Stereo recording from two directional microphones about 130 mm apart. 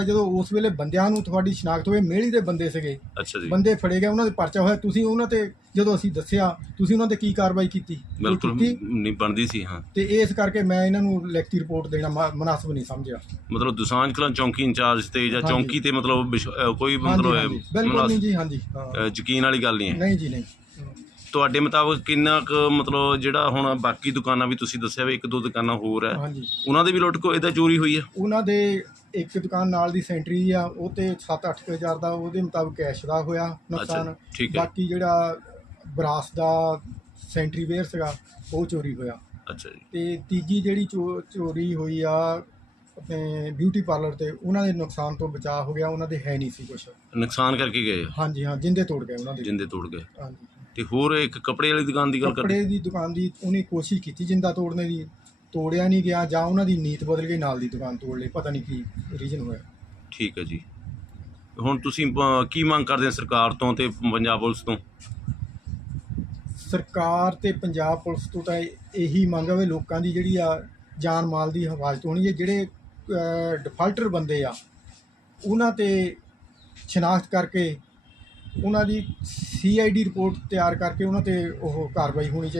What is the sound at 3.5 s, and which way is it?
Speech, 35° right (ahead or behind).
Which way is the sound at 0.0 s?
30° right (ahead or behind).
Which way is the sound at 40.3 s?
40° right (ahead or behind).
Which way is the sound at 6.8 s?
40° right (ahead or behind).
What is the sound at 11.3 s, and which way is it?
Speech, 5° right (ahead or behind).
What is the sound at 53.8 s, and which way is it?
Speech, 40° right (ahead or behind).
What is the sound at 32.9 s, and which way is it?
Speech, 35° right (ahead or behind).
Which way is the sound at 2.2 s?
40° right (ahead or behind).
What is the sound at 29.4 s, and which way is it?
Speech, 35° right (ahead or behind).